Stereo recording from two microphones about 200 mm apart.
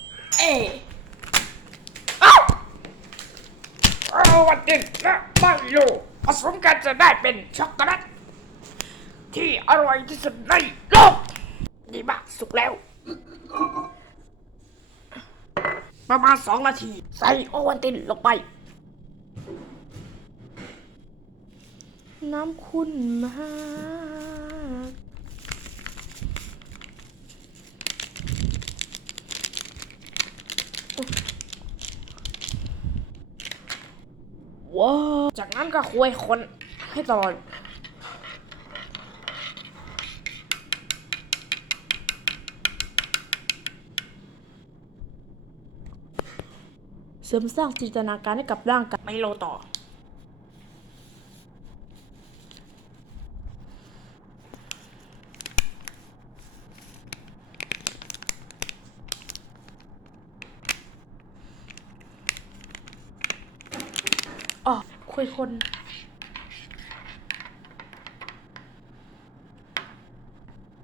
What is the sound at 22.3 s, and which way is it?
Speech, 10° right (ahead or behind).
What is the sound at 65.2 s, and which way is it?
Speech, 5° right (ahead or behind).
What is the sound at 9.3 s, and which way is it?
Speech, 15° right (ahead or behind).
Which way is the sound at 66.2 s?
20° left (ahead or behind).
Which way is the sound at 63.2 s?
50° left (ahead or behind).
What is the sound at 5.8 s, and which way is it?
Speech, 25° right (ahead or behind).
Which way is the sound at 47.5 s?
20° right (ahead or behind).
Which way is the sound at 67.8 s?
15° left (ahead or behind).